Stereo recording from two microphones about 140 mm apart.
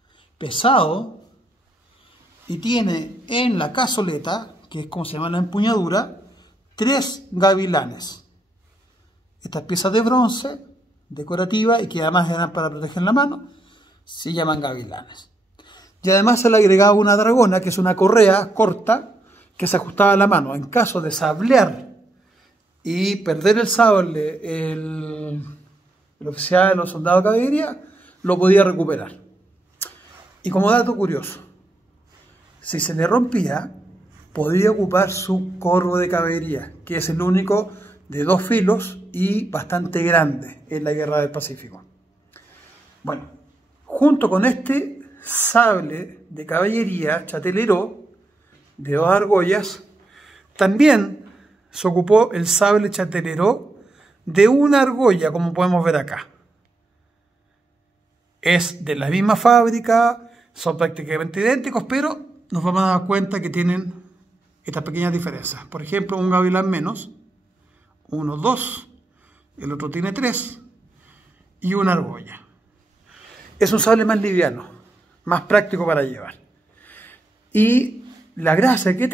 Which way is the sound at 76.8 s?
15° left (ahead or behind).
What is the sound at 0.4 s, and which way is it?
Speech, 35° left (ahead or behind).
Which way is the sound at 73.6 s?
5° left (ahead or behind).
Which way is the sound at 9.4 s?
30° left (ahead or behind).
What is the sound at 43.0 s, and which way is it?
A woman's voice, 15° left (ahead or behind).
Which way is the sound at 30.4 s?
10° left (ahead or behind).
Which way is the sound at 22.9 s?
Centre (ahead or behind).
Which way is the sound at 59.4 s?
Centre (ahead or behind).